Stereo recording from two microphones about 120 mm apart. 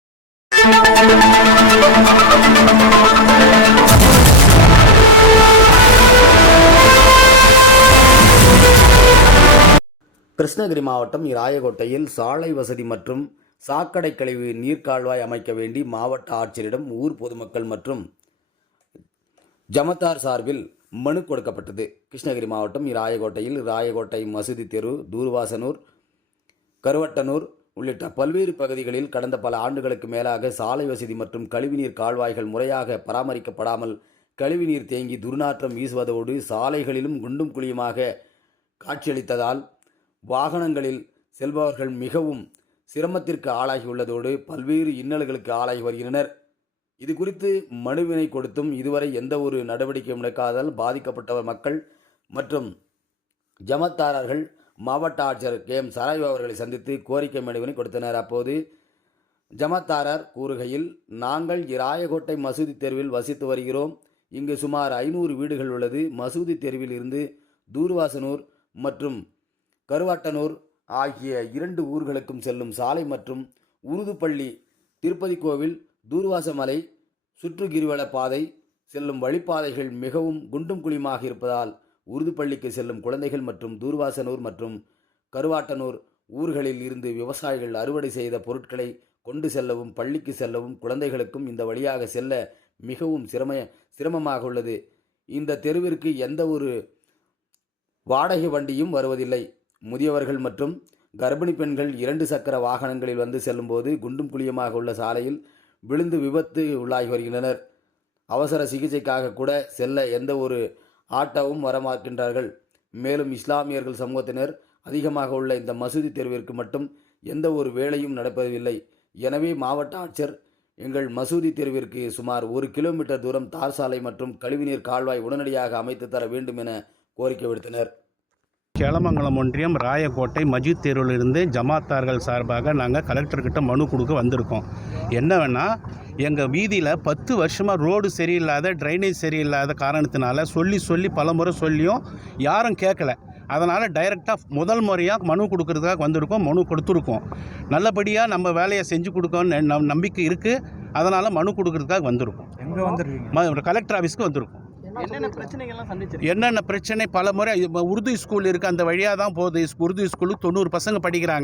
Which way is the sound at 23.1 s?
30° left (ahead or behind).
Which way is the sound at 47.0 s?
30° left (ahead or behind).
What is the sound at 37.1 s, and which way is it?
A man's voice, 15° left (ahead or behind).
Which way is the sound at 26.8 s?
35° left (ahead or behind).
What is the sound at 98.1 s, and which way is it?
A man's voice, 25° left (ahead or behind).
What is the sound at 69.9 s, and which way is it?
A man's voice, 30° left (ahead or behind).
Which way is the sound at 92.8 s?
25° left (ahead or behind).